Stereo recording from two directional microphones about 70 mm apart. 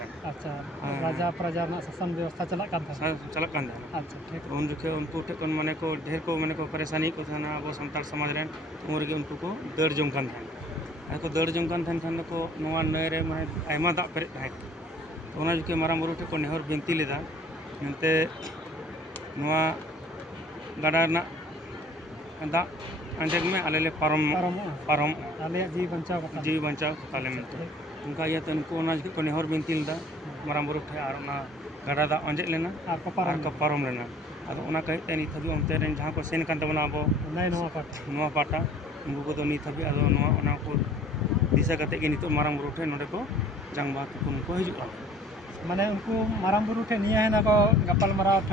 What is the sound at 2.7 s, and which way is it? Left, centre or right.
Speech, right.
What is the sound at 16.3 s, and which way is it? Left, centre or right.
Speech, right.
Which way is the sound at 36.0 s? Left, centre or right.
Right.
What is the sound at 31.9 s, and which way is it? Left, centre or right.
Speech, right.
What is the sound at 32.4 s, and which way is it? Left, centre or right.
Speech, right.